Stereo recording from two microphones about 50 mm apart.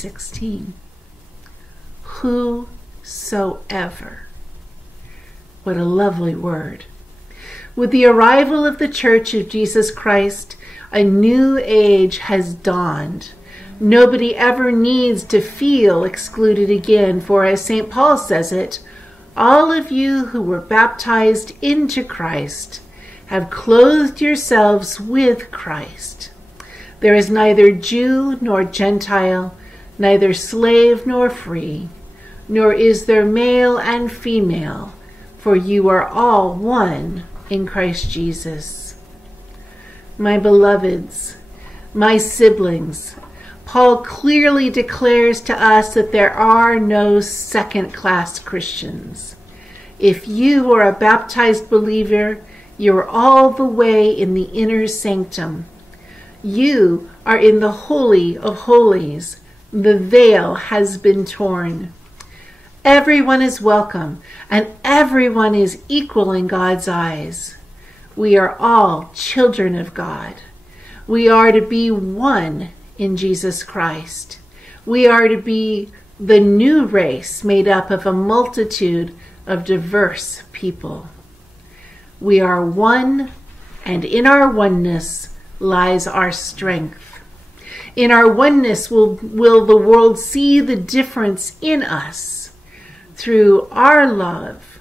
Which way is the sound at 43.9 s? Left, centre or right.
Centre.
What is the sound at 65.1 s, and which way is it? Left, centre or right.
Speech, centre.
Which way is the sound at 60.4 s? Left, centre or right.
Left.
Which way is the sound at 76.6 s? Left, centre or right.
Centre.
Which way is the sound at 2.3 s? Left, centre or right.
Centre.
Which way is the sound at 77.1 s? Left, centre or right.
Centre.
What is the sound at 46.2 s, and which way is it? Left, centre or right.
A woman's voice, centre.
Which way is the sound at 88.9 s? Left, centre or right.
Centre.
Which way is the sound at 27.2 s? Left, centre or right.
Centre.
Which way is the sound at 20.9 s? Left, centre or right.
Centre.